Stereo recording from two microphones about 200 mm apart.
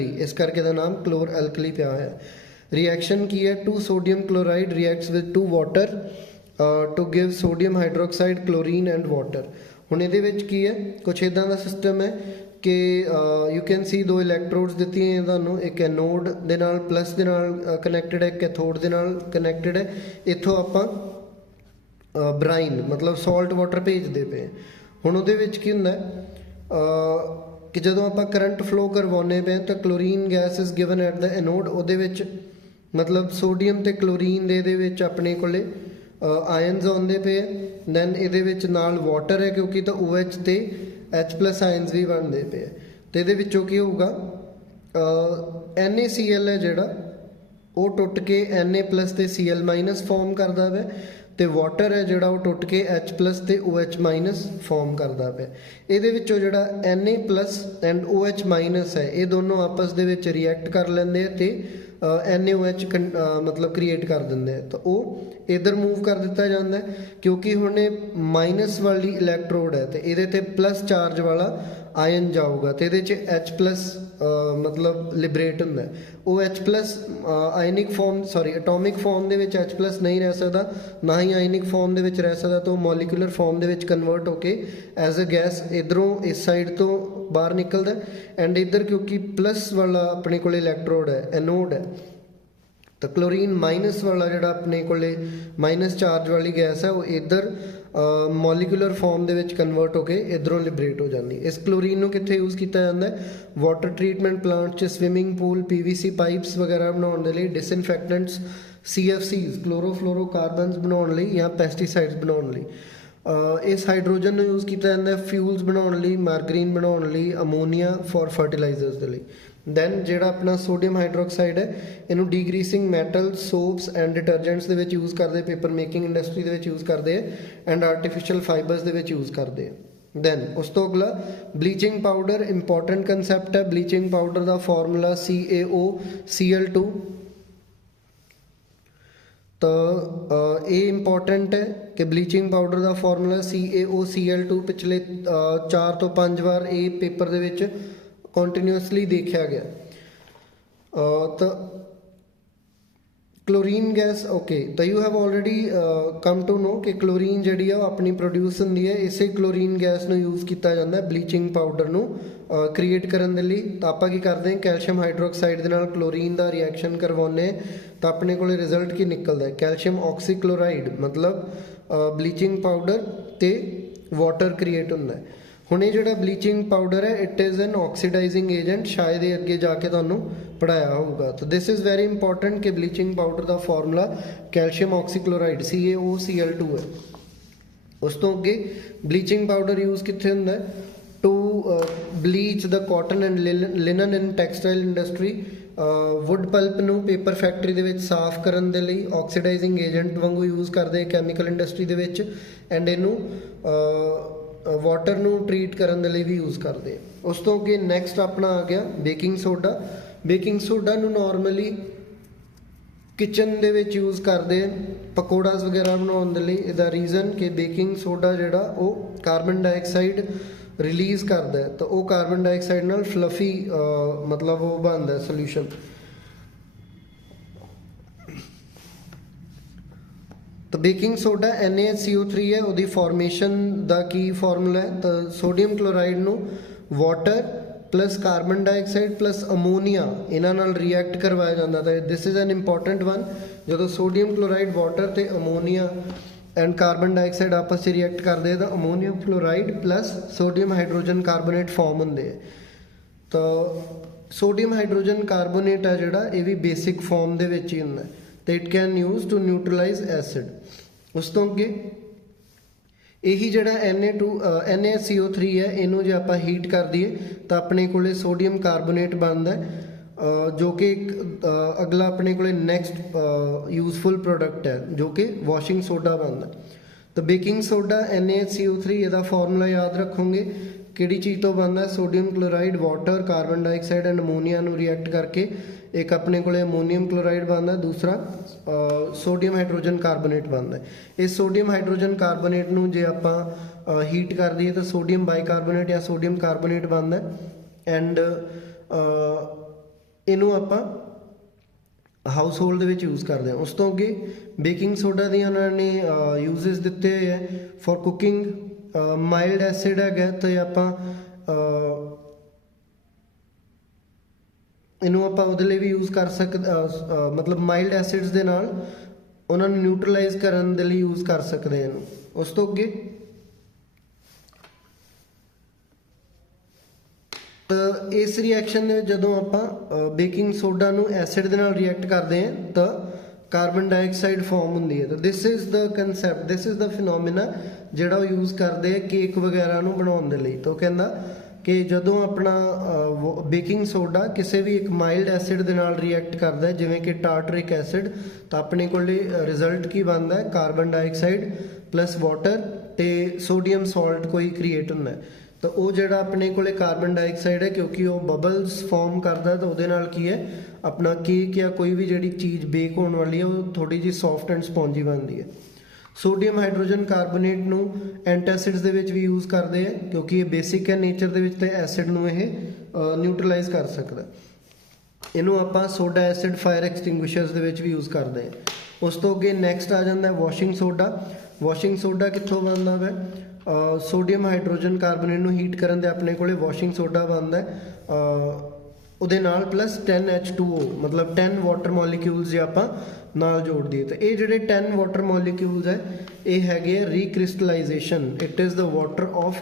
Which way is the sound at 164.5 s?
55° left (ahead or behind).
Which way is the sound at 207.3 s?
50° left (ahead or behind).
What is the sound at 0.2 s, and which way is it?
Mantra, 55° left (ahead or behind).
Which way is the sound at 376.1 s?
55° left (ahead or behind).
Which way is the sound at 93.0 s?
55° left (ahead or behind).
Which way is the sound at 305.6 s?
60° left (ahead or behind).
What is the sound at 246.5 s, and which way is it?
A man's voice, 60° left (ahead or behind).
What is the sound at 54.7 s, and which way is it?
Speech, 45° left (ahead or behind).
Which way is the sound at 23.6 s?
60° left (ahead or behind).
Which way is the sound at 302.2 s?
60° left (ahead or behind).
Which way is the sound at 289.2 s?
55° left (ahead or behind).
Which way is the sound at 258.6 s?
60° left (ahead or behind).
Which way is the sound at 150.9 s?
55° left (ahead or behind).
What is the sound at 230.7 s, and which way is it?
A man's voice, 60° left (ahead or behind).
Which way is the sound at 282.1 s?
50° left (ahead or behind).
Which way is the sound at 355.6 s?
50° left (ahead or behind).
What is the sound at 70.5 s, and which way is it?
Speech, 55° left (ahead or behind).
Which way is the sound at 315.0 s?
60° left (ahead or behind).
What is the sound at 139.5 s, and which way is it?
A woman's voice, 60° left (ahead or behind).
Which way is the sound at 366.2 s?
55° left (ahead or behind).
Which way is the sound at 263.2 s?
55° left (ahead or behind).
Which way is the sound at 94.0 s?
55° left (ahead or behind).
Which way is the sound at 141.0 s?
60° left (ahead or behind).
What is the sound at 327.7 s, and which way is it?
A man's voice, 55° left (ahead or behind).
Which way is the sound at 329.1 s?
55° left (ahead or behind).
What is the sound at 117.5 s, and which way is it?
A woman's voice, 60° left (ahead or behind).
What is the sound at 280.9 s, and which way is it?
Speech, 55° left (ahead or behind).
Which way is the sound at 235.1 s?
55° left (ahead or behind).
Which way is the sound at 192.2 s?
50° left (ahead or behind).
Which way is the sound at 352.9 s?
60° left (ahead or behind).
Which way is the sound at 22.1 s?
55° left (ahead or behind).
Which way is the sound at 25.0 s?
55° left (ahead or behind).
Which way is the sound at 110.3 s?
55° left (ahead or behind).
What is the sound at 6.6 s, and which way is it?
Mantra, 55° left (ahead or behind).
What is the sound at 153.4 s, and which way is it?
A man's voice, 55° left (ahead or behind).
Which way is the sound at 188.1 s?
50° left (ahead or behind).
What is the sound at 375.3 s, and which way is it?
A man's voice, 55° left (ahead or behind).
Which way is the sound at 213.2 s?
50° left (ahead or behind).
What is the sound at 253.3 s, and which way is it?
A man's voice, 55° left (ahead or behind).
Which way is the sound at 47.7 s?
55° left (ahead or behind).